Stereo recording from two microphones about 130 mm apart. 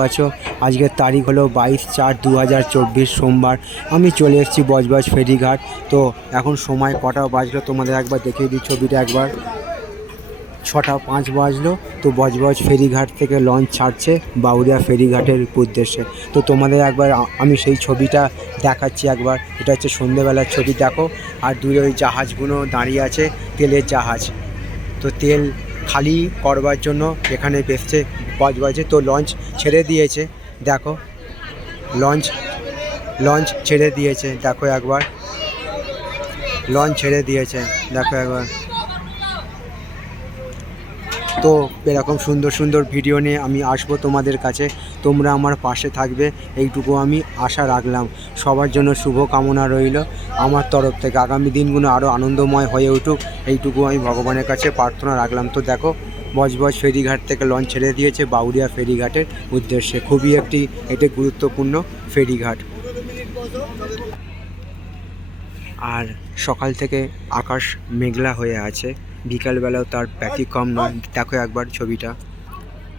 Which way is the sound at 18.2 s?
40° right (ahead or behind).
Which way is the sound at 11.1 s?
40° right (ahead or behind).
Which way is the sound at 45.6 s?
20° right (ahead or behind).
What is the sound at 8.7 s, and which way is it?
Speech, 55° right (ahead or behind).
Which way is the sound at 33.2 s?
30° right (ahead or behind).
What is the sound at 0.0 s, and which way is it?
Speech, 65° right (ahead or behind).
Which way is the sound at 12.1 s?
50° right (ahead or behind).